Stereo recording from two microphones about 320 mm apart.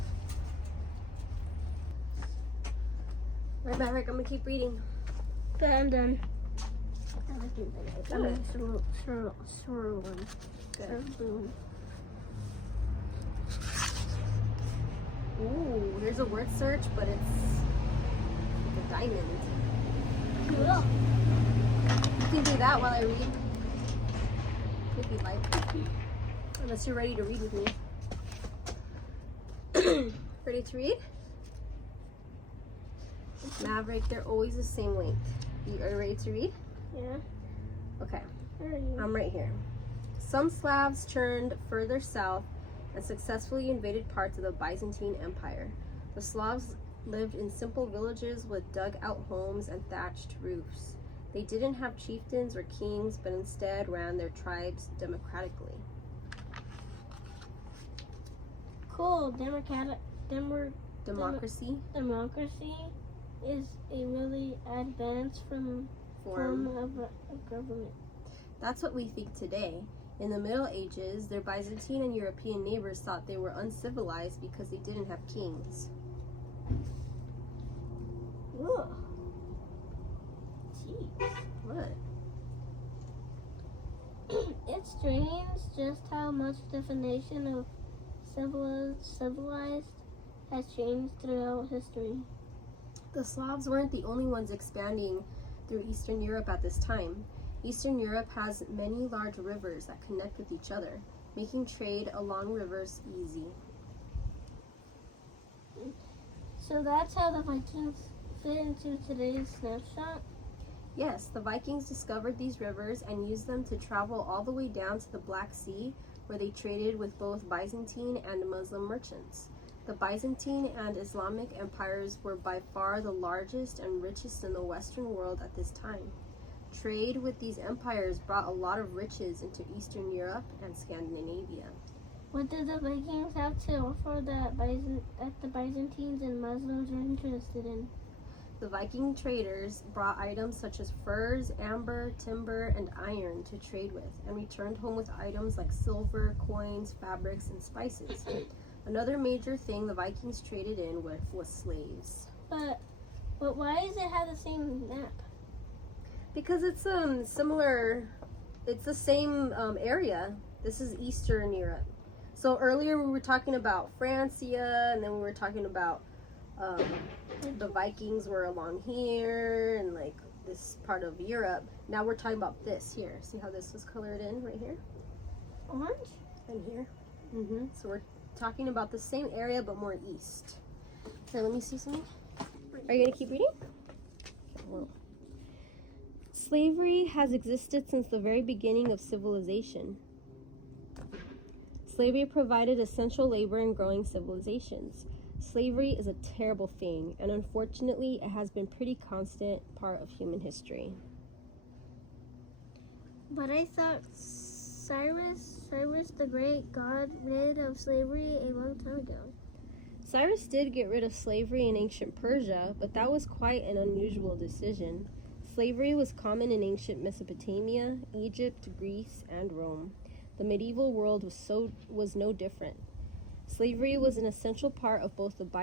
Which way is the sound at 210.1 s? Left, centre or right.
Right.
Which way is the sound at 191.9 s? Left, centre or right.
Centre.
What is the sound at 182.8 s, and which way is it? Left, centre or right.
Speech, right.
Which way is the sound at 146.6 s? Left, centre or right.
Centre.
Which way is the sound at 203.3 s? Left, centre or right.
Centre.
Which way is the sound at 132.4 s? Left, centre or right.
Centre.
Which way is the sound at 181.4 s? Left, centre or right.
Centre.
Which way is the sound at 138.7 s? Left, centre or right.
Centre.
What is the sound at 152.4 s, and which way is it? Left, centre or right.
A child's voice, centre.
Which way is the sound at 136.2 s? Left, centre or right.
Centre.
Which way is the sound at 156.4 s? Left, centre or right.
Centre.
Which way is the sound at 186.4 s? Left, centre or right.
Right.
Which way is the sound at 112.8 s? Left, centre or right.
Centre.